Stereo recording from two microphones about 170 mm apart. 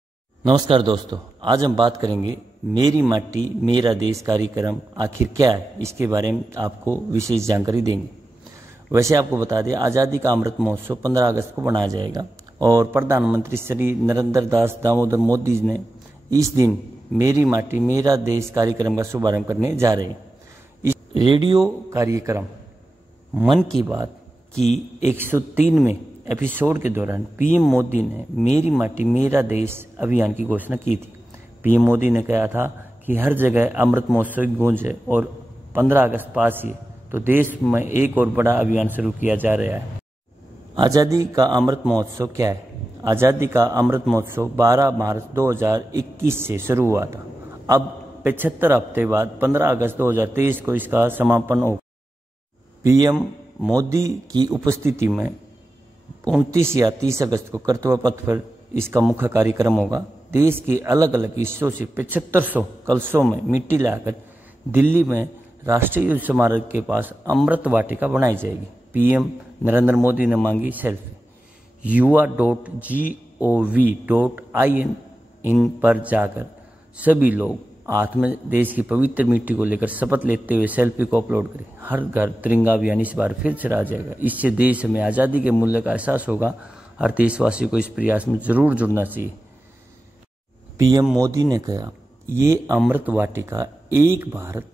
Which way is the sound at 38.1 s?
10° right (ahead or behind).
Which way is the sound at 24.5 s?
40° left (ahead or behind).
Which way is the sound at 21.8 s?
15° right (ahead or behind).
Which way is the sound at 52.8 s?
20° right (ahead or behind).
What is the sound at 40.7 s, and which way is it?
A man's voice, 25° right (ahead or behind).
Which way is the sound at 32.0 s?
15° right (ahead or behind).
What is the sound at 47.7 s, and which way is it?
A man's voice, 15° right (ahead or behind).